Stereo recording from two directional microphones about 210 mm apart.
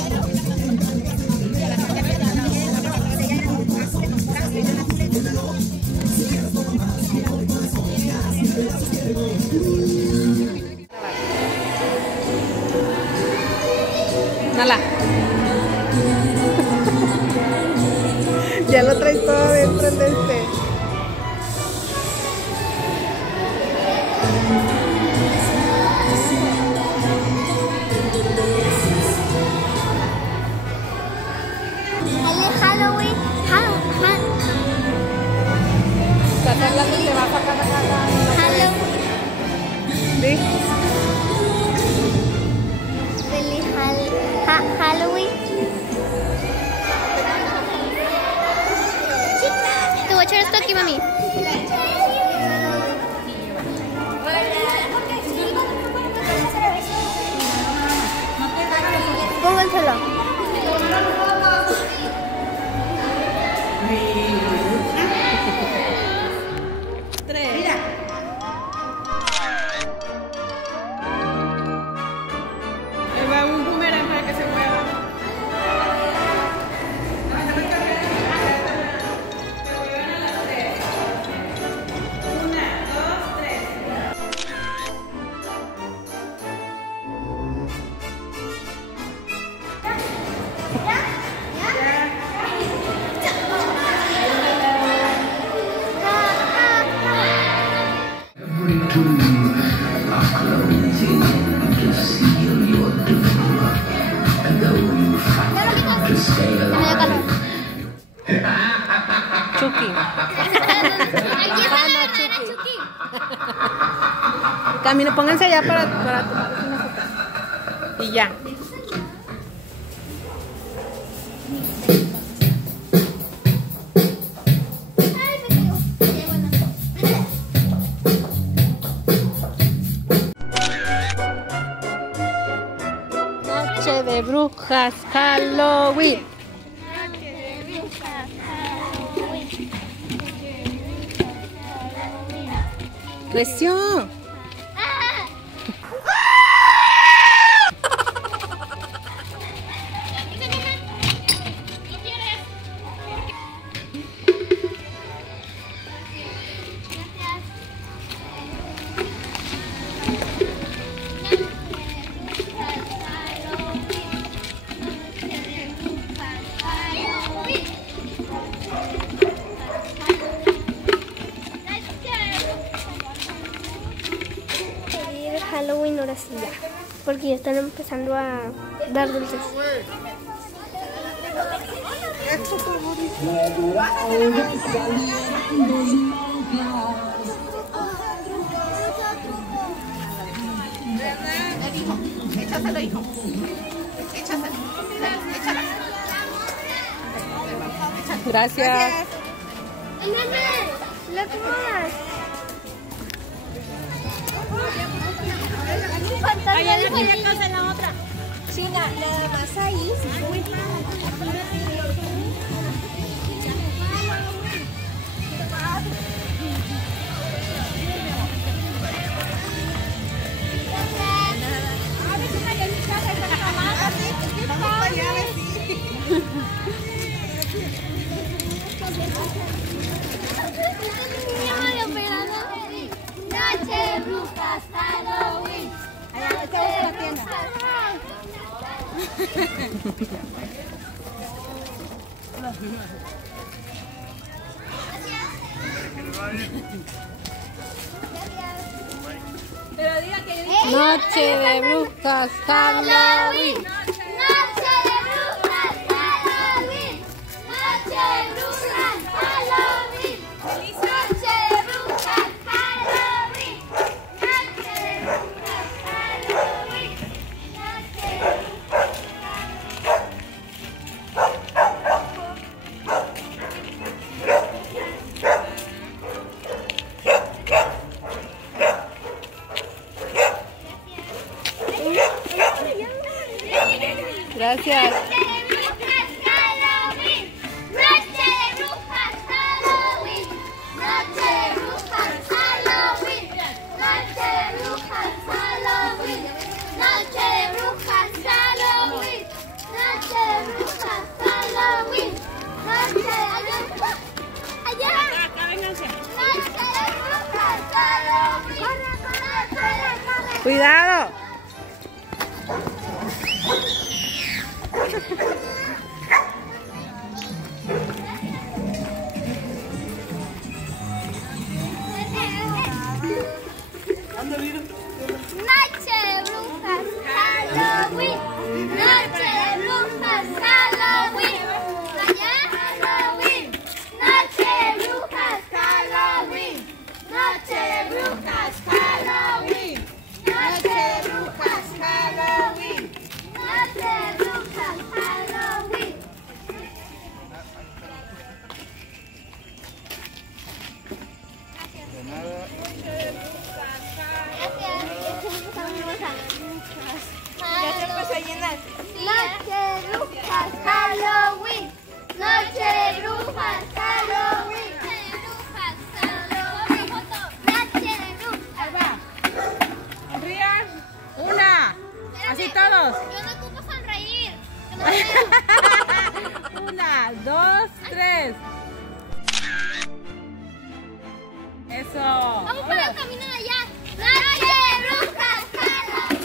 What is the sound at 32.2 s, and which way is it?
Music, 15° left (ahead or behind).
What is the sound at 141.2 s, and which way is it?
Music, 20° right (ahead or behind).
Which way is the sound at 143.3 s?
25° right (ahead or behind).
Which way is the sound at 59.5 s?
10° right (ahead or behind).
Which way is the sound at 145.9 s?
Centre (ahead or behind).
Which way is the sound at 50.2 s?
55° left (ahead or behind).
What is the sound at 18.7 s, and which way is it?
Music, 5° right (ahead or behind).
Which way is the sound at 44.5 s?
10° right (ahead or behind).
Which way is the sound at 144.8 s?
5° left (ahead or behind).